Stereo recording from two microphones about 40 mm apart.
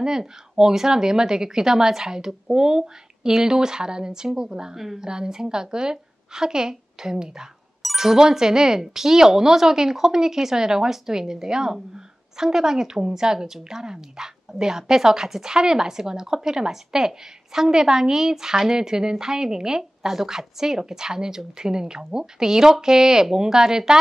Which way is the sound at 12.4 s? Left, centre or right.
Centre.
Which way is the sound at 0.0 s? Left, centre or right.
Centre.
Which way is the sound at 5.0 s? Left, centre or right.
Centre.